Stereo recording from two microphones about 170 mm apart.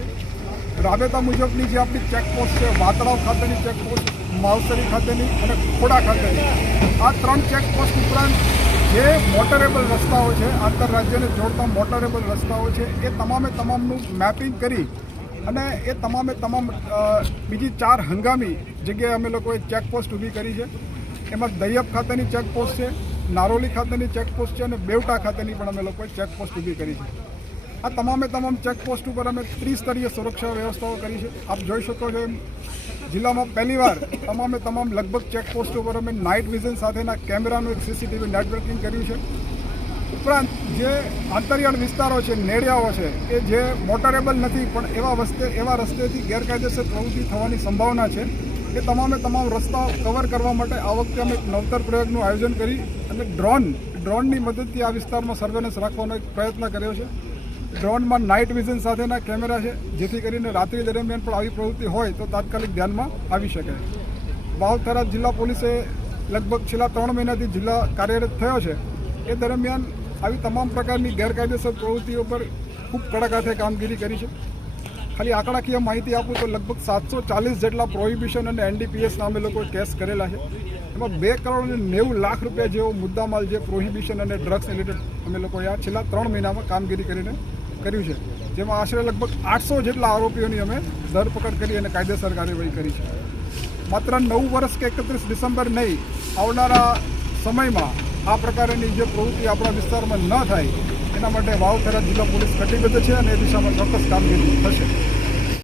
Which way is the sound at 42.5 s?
5° left (ahead or behind).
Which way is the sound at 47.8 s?
10° left (ahead or behind).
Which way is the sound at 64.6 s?
15° left (ahead or behind).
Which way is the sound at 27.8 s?
10° left (ahead or behind).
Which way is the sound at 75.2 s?
10° left (ahead or behind).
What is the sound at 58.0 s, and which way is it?
Speech, 5° left (ahead or behind).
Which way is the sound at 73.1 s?
5° left (ahead or behind).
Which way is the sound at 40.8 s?
15° left (ahead or behind).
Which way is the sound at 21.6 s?
10° left (ahead or behind).